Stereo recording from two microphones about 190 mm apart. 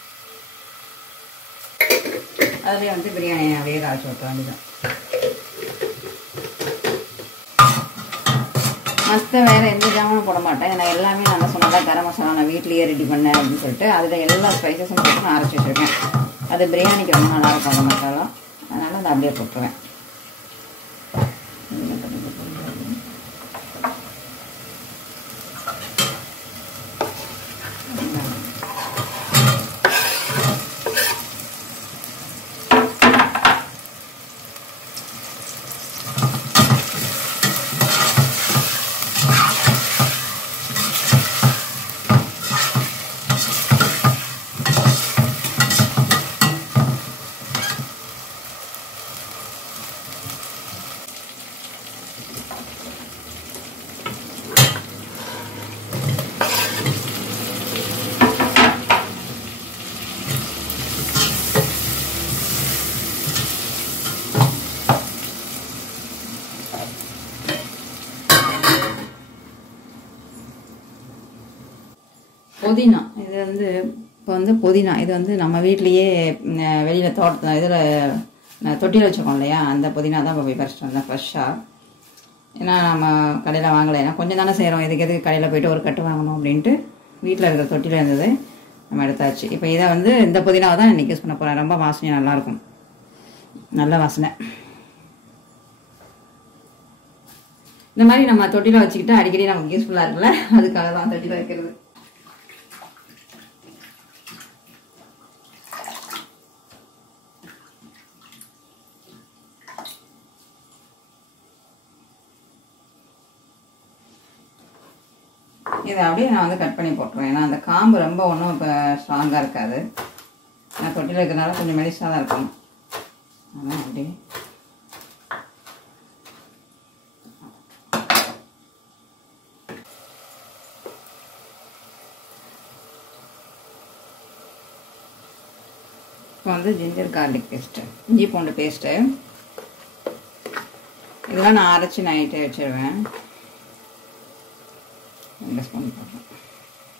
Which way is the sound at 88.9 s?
55° left (ahead or behind).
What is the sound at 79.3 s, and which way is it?
A woman's voice, 55° left (ahead or behind).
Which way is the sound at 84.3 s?
60° left (ahead or behind).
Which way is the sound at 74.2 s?
60° left (ahead or behind).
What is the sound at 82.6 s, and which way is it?
Speech, 55° left (ahead or behind).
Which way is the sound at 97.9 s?
60° left (ahead or behind).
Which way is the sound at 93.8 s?
60° left (ahead or behind).